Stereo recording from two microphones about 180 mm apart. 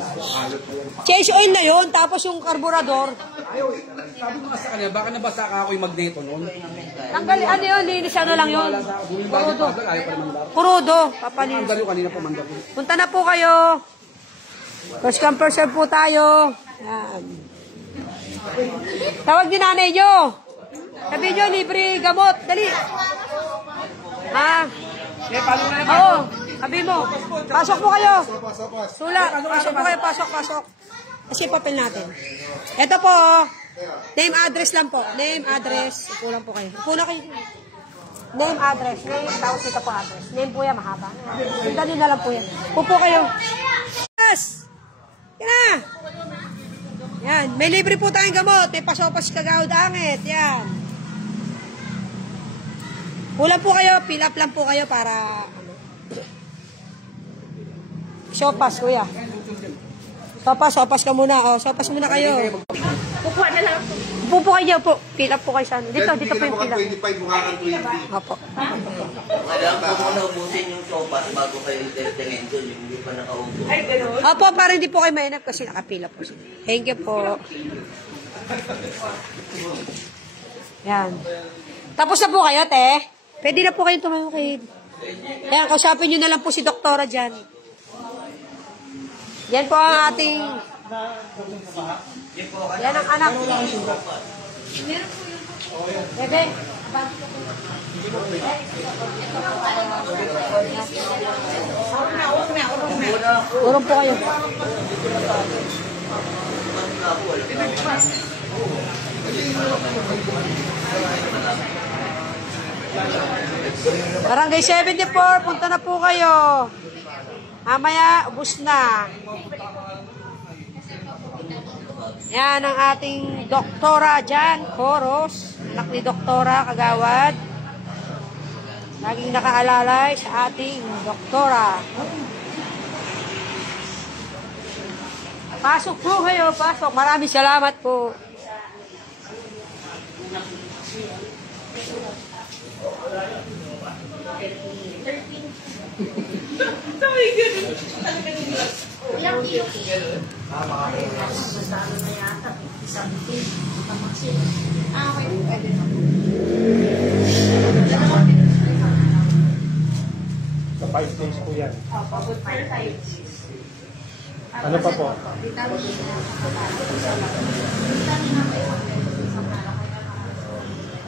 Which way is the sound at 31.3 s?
35° right (ahead or behind).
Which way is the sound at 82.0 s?
Centre (ahead or behind).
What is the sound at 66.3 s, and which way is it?
A woman's voice, 10° right (ahead or behind).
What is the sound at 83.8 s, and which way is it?
A woman's voice, 20° right (ahead or behind).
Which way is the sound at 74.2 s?
65° right (ahead or behind).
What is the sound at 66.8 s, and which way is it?
Speech, 35° right (ahead or behind).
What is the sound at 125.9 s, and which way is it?
A woman's voice, 5° right (ahead or behind).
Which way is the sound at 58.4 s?
30° right (ahead or behind).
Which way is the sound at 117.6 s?
Centre (ahead or behind).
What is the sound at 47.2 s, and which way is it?
A man's voice, 55° right (ahead or behind).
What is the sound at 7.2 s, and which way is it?
A woman's voice, centre (ahead or behind).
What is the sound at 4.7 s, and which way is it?
A man's voice, 25° left (ahead or behind).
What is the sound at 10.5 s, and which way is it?
A woman's voice, 5° right (ahead or behind).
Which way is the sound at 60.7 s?
35° right (ahead or behind).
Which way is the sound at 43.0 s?
40° right (ahead or behind).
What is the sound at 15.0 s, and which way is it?
Speech, 10° right (ahead or behind).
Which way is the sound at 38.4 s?
5° right (ahead or behind).